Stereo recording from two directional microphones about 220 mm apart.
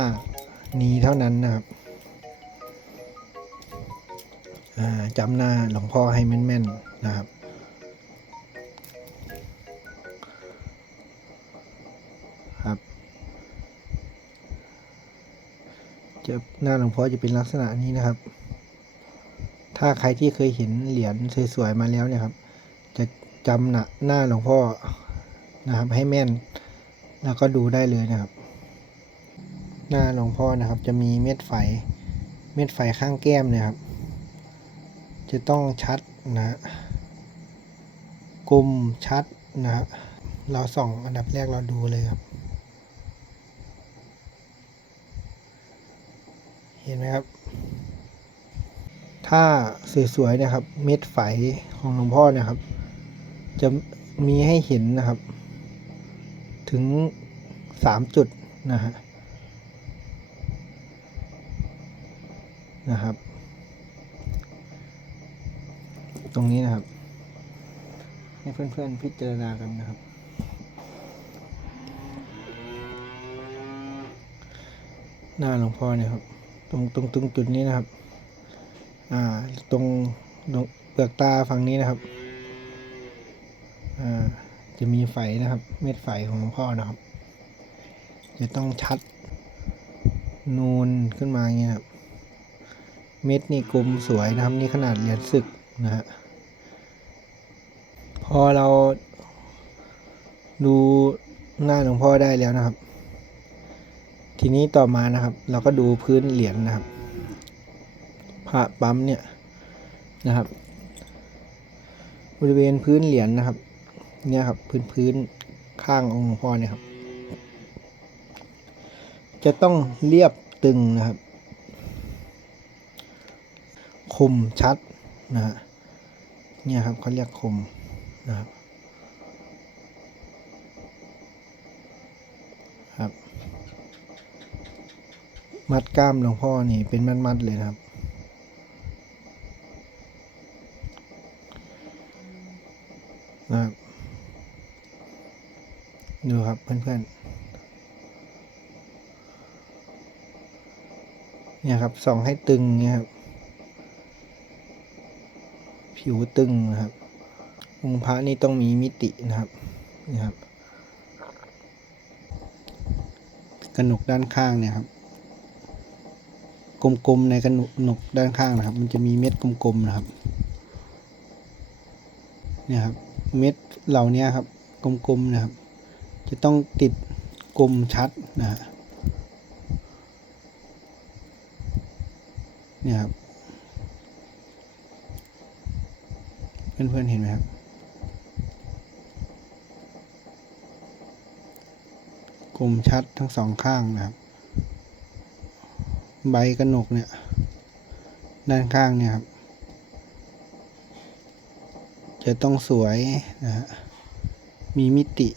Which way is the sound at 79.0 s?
25° right (ahead or behind).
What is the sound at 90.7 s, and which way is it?
Speech, 15° right (ahead or behind).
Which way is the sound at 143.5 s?
25° right (ahead or behind).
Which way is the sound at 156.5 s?
10° right (ahead or behind).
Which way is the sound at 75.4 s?
20° right (ahead or behind).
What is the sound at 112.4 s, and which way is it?
Speech, 20° right (ahead or behind).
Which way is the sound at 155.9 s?
20° right (ahead or behind).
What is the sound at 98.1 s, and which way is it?
Speech, 20° right (ahead or behind).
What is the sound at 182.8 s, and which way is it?
Speech, 30° right (ahead or behind).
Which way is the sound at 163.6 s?
25° right (ahead or behind).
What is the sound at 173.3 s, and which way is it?
Speech, 25° right (ahead or behind).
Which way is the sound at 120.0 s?
25° right (ahead or behind).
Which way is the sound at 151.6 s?
20° right (ahead or behind).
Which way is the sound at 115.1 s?
20° right (ahead or behind).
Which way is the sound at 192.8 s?
30° right (ahead or behind).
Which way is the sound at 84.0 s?
25° right (ahead or behind).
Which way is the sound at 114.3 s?
20° right (ahead or behind).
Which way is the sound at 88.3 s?
20° right (ahead or behind).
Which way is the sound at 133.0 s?
25° right (ahead or behind).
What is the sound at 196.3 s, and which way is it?
Speech, 30° right (ahead or behind).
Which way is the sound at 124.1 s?
20° right (ahead or behind).